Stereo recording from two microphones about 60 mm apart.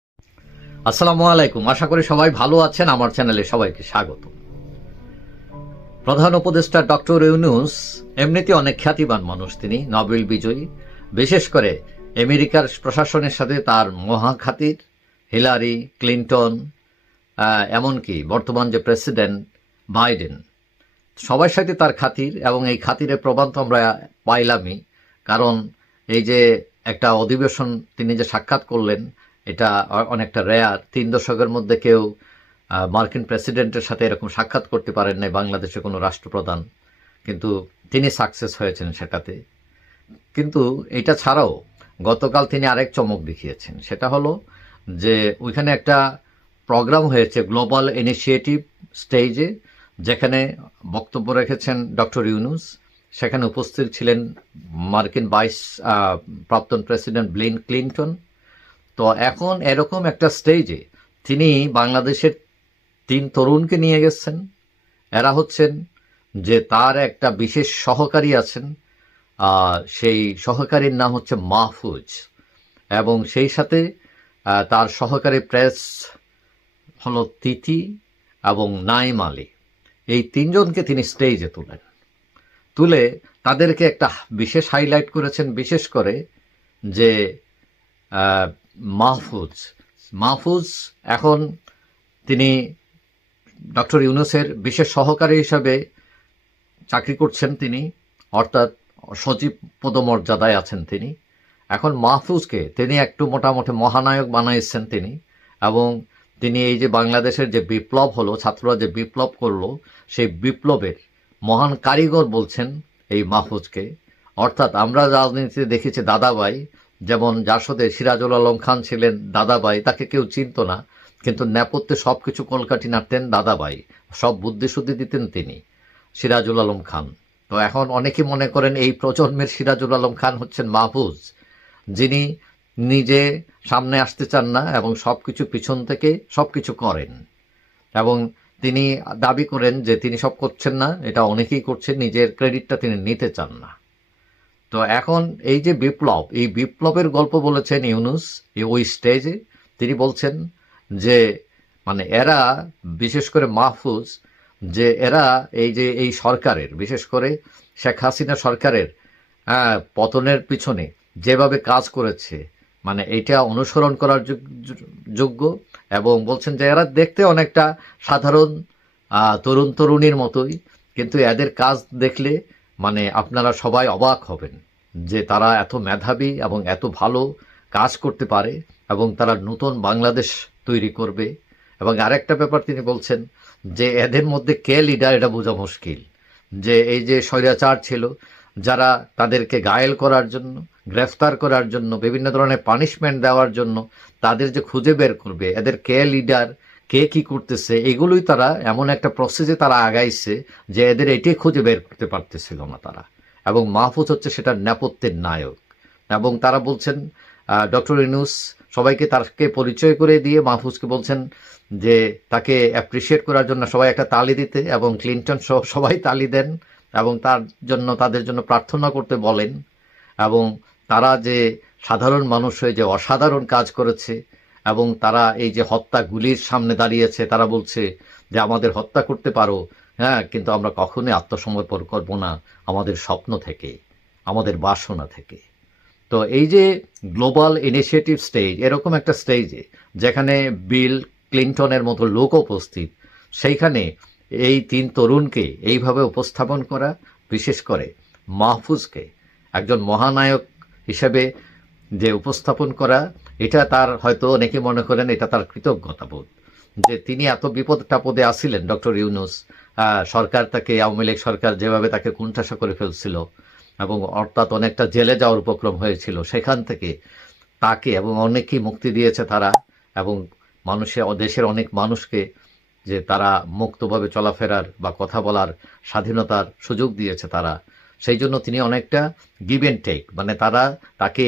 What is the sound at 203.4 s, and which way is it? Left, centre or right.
Speech, left.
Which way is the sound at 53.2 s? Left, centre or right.
Left.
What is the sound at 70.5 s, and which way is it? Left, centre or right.
Speech, left.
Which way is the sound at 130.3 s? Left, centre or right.
Left.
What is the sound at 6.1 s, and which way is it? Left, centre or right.
Speech, left.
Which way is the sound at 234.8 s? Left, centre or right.
Left.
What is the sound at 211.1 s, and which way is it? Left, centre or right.
Speech, left.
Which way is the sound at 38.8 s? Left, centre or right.
Left.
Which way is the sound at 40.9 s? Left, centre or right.
Left.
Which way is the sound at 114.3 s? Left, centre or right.
Left.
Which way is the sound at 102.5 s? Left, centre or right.
Left.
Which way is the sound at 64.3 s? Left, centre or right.
Left.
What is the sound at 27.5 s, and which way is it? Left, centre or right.
Speech, left.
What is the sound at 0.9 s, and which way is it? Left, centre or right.
Speech, left.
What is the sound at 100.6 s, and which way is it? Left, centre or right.
Speech, left.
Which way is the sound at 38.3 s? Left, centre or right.
Left.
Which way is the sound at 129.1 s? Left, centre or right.
Left.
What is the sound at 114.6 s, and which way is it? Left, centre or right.
Speech, left.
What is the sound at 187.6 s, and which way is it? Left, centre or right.
Speech, left.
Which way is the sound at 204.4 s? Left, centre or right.
Left.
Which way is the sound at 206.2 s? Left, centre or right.
Left.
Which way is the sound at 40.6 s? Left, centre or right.
Left.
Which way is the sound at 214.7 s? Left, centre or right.
Left.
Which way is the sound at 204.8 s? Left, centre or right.
Left.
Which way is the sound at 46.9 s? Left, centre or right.
Left.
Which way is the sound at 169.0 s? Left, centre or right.
Left.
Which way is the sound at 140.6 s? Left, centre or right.
Left.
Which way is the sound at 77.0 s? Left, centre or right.
Left.